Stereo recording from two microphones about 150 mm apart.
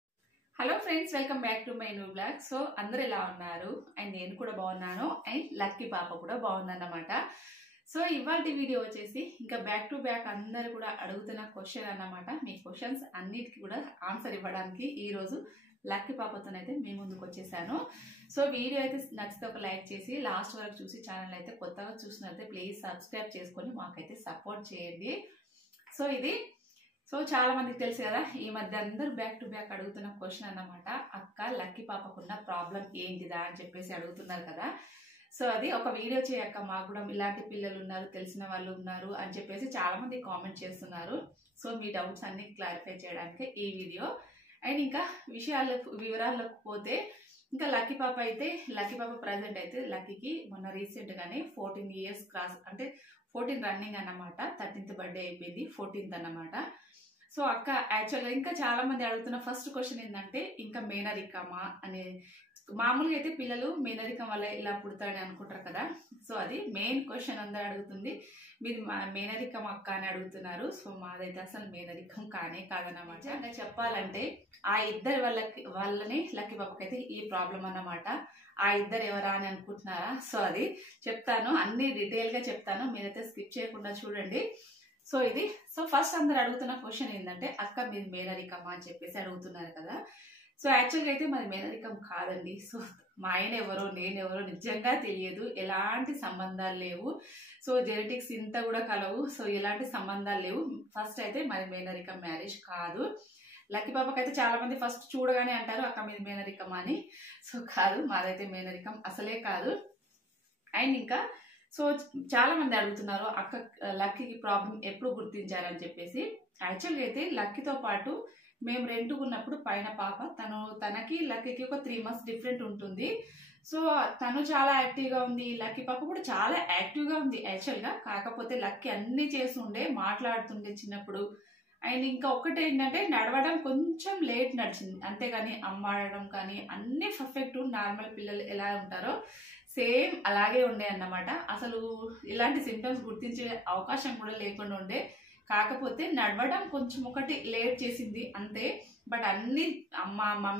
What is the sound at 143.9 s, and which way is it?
Speech, 15° right (ahead or behind).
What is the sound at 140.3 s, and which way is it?
Speech, 10° right (ahead or behind).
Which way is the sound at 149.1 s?
15° right (ahead or behind).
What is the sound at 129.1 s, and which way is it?
Speech, 15° right (ahead or behind).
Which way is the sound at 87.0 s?
20° right (ahead or behind).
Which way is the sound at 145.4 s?
15° right (ahead or behind).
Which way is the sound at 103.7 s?
15° right (ahead or behind).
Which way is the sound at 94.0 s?
15° right (ahead or behind).